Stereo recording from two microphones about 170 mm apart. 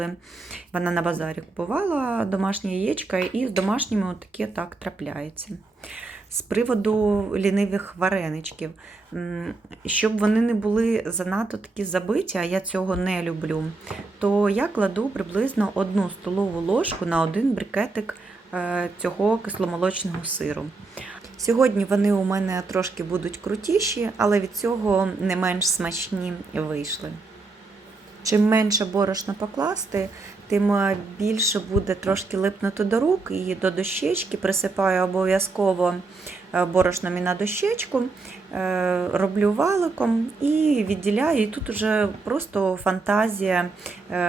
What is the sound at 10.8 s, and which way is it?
Speech, 5° left (ahead or behind).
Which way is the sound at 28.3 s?
15° right (ahead or behind).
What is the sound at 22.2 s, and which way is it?
Speech, 20° right (ahead or behind).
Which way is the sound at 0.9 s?
10° right (ahead or behind).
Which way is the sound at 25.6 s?
Centre (ahead or behind).